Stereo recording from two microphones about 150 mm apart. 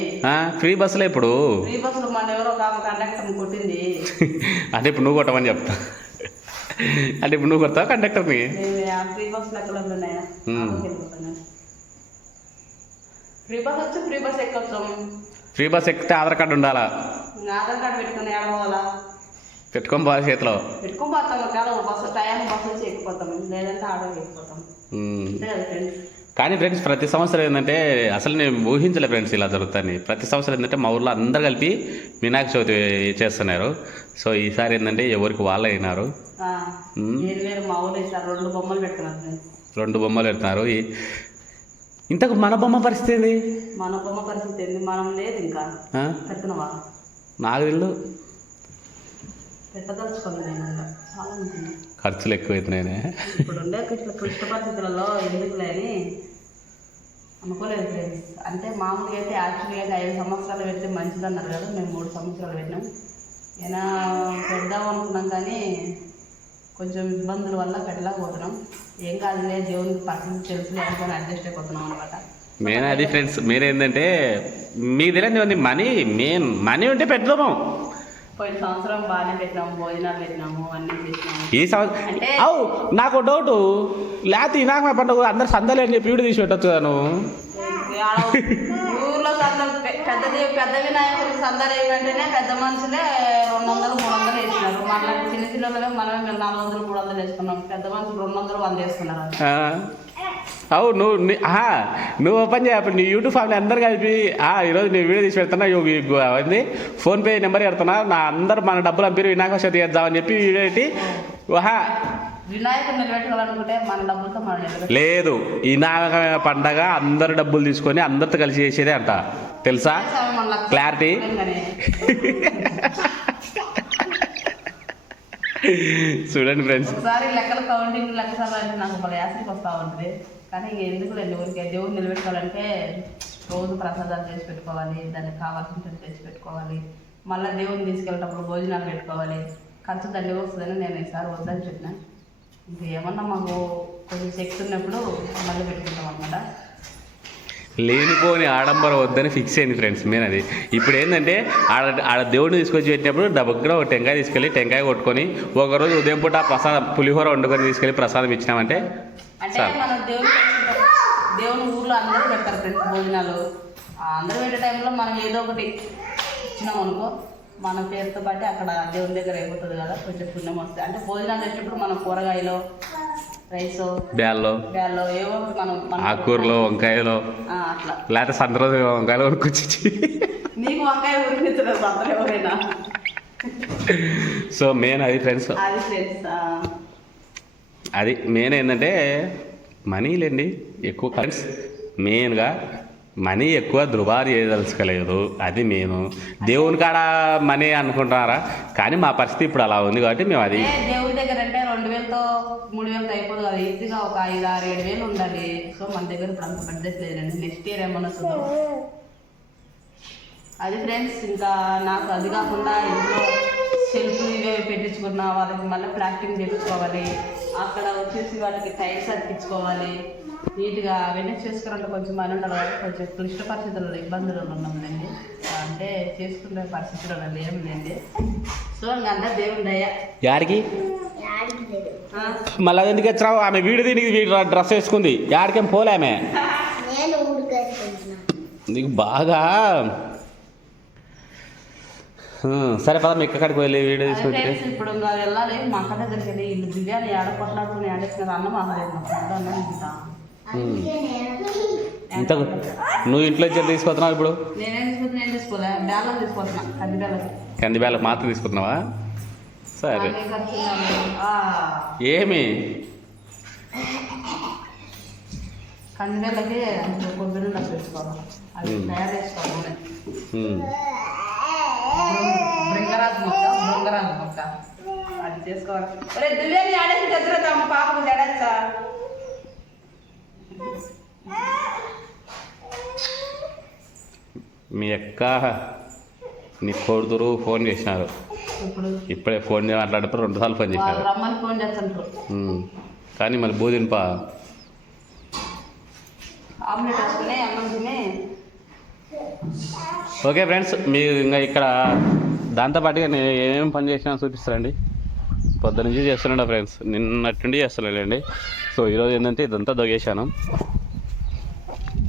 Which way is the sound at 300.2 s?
15° left (ahead or behind).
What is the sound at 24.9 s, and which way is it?
A man's voice, 5° left (ahead or behind).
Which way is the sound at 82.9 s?
30° left (ahead or behind).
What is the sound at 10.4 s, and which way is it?
A man's voice, 10° left (ahead or behind).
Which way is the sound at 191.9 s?
20° left (ahead or behind).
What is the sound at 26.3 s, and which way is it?
A man's voice, 20° left (ahead or behind).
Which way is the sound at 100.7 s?
15° left (ahead or behind).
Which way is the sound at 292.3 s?
15° left (ahead or behind).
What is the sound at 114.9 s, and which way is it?
A man's voice, 15° left (ahead or behind).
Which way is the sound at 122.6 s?
5° left (ahead or behind).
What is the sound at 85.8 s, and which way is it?
A man's voice, 40° left (ahead or behind).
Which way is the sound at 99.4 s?
15° left (ahead or behind).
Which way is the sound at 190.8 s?
30° left (ahead or behind).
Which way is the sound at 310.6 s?
5° left (ahead or behind).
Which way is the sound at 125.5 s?
5° left (ahead or behind).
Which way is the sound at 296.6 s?
Centre (ahead or behind).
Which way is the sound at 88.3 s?
30° left (ahead or behind).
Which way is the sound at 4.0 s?
10° left (ahead or behind).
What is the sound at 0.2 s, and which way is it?
A man's voice, 15° left (ahead or behind).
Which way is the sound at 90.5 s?
Centre (ahead or behind).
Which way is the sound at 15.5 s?
15° left (ahead or behind).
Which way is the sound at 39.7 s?
10° left (ahead or behind).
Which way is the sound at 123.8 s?
20° left (ahead or behind).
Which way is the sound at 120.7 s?
20° left (ahead or behind).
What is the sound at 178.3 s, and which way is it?
A man's voice, 15° left (ahead or behind).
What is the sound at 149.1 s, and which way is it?
A man's voice, 20° left (ahead or behind).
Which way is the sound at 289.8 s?
15° left (ahead or behind).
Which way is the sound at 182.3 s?
5° left (ahead or behind).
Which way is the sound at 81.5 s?
15° left (ahead or behind).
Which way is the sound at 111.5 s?
20° left (ahead or behind).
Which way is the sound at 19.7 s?
15° left (ahead or behind).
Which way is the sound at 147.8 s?
10° left (ahead or behind).